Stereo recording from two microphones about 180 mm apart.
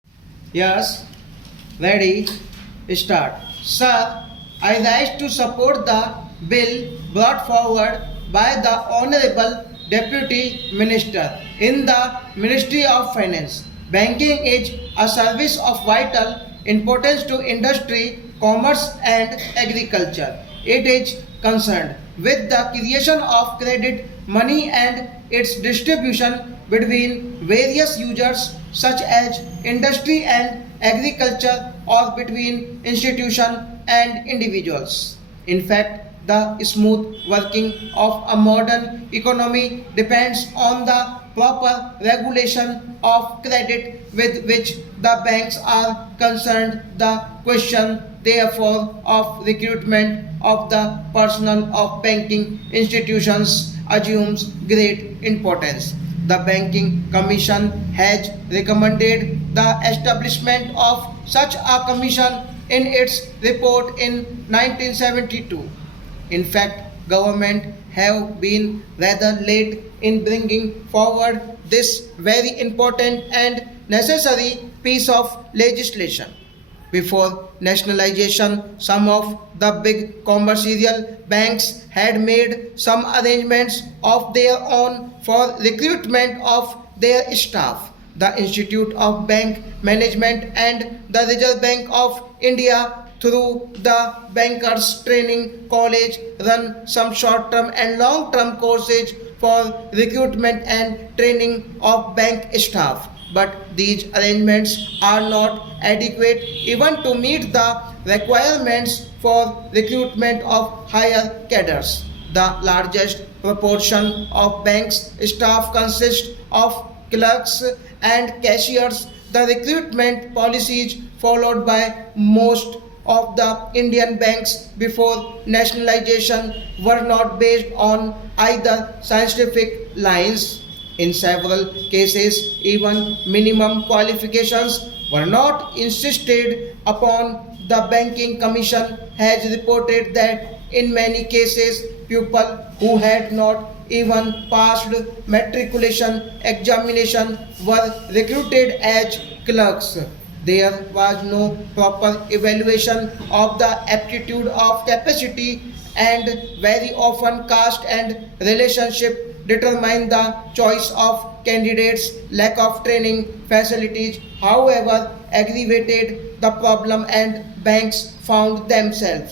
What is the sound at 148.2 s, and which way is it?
A man's voice, 50° right (ahead or behind).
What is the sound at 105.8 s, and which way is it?
Speech, 50° right (ahead or behind).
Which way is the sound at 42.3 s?
50° right (ahead or behind).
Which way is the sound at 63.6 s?
50° right (ahead or behind).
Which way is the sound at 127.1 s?
50° right (ahead or behind).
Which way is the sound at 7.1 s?
50° right (ahead or behind).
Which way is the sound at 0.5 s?
50° right (ahead or behind).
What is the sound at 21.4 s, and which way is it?
A man's voice, 50° right (ahead or behind).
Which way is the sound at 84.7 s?
50° right (ahead or behind).